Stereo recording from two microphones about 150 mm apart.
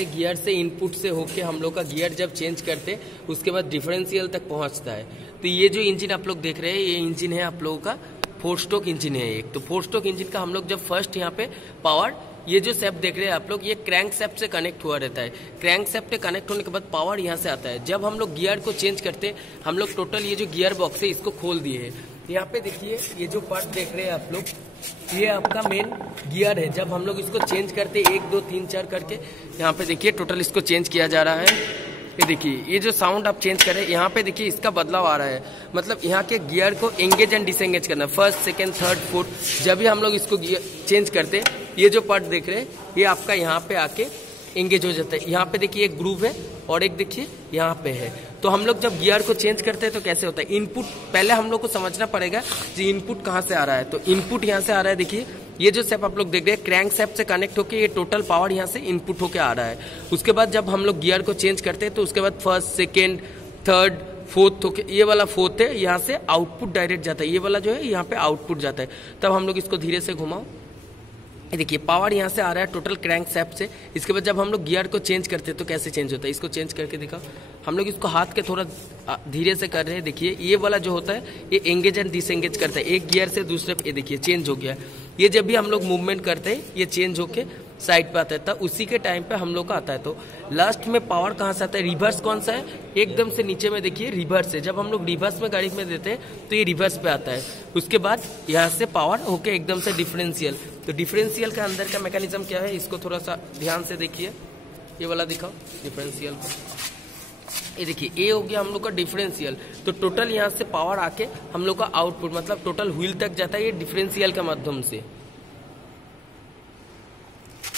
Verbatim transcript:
Gear से input से होके हम लोग का गियर जब चेंज करते उसके बाद डिफरेंशियल तक पहुंचता है। तो ये जो इंजन आप लोग देख रहे हैं ये इंजन है आप लोगों का फोर स्ट्रोक इंजन है एक। तो फोर स्ट्रोक इंजन का हम लोग जब फर्स्ट यहाँ पे पावर ये जो शेफ्ट देख रहे हैं आप लोग ये क्रैंक शेफ्ट से कनेक्ट हुआ रहता है। क्रैंक शेफ्ट से कनेक्ट होने के बाद पावर यहाँ से आता है। जब हम लोग गियर को चेंज करते हम लोग टोटल ये जो गियर बॉक्स है इसको खोल दिए है। यहाँ पे देखिए ये जो पार्ट देख रहे हैं आप लोग ये आपका मेन गियर है। जब हम लोग इसको चेंज करते एक दो तीन चार करके यहाँ पे देखिए टोटल इसको चेंज किया जा रहा है। ये देखिए ये जो साउंड आप चेंज करें यहाँ पे देखिए इसका बदलाव आ रहा है। मतलब यहाँ के गियर को एंगेज एंड डिसएंगेज करना फर्स्ट सेकेंड थर्ड फोर्थ जब भी हम लोग इसको गियर चेंज करते ये जो पार्ट देख रहे हैं ये आपका यहाँ पे आके एंगेज हो जाता है। यहाँ पे देखिए एक ग्रूव है और एक देखिए यहाँ पे है। तो हम लोग जब गियर को चेंज करते हैं तो कैसे होता है इनपुट पहले हम लोग को समझना पड़ेगा कि इनपुट कहाँ से आ रहा है। तो इनपुट यहाँ से आ रहा है। देखिए ये जो शेप आप लोग देख रहे हैं क्रैंक शेप से कनेक्ट होकर ये टोटल पावर यहाँ से इनपुट होकर आ रहा है। उसके बाद जब हम लोग गियर को चेंज करते हैं तो उसके बाद फर्स्ट सेकेंड थर्ड फोर्थ होके ये वाला फोर्थ है यहाँ से आउटपुट डायरेक्ट जाता है। ये वाला जो है यहाँ पे आउटपुट जाता है। तब हम लोग इसको धीरे से घुमाओ देखिए पावर यहाँ से आ रहा है टोटल क्रैंक शेफ्ट से। इसके बाद जब हम लोग गियर को चेंज करते हैं तो कैसे चेंज होता है इसको चेंज करके दिखाओ। हम लोग इसको हाथ के थोड़ा धीरे से कर रहे हैं। देखिए ये वाला जो होता है ये एंगेज एंड डिसएंगेज करता है एक गियर से दूसरे पे। ये देखिए चेंज हो गया। ये जब भी हम लोग मूवमेंट करते हैं ये चेंज होके साइड पे आता है तब उसी के टाइम पे हम लोग का आता है। तो लास्ट में पावर कहाँ से आता है रिवर्स कौन सा है एकदम से नीचे में देखिए रिवर्स है। जब हम लोग रिवर्स में गाड़ी में देते हैं तो ये रिवर्स पे आता है। उसके बाद यहाँ से पावर होके एकदम से डिफरेंशियल। तो डिफरेंशियल का अंदर का मैकेनिज्म क्या है इसको थोड़ा सा ध्यान से देखिए। ये वाला दिखाओ डिफरेंशियल को। ये देखिए ये हो गया हम लोग का डिफरेंशियल। तो टोटल यहाँ से पावर आके हम लोग का आउटपुट मतलब टोटल व्हील तक जाता है ये डिफरेंशियल के माध्यम से।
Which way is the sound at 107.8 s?
10° right (ahead or behind).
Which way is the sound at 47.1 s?
5° left (ahead or behind).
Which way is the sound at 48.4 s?
5° right (ahead or behind).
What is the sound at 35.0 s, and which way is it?
A man's voice, 25° right (ahead or behind).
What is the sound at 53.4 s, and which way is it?
A man's voice, 15° right (ahead or behind).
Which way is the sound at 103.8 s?
10° right (ahead or behind).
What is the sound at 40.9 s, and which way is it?
A man's voice, 15° right (ahead or behind).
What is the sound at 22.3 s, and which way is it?
A man's voice, 5° left (ahead or behind).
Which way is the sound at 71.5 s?
Centre (ahead or behind).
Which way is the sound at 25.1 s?
15° left (ahead or behind).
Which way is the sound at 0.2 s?
10° right (ahead or behind).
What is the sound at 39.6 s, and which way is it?
A man's voice, 30° right (ahead or behind).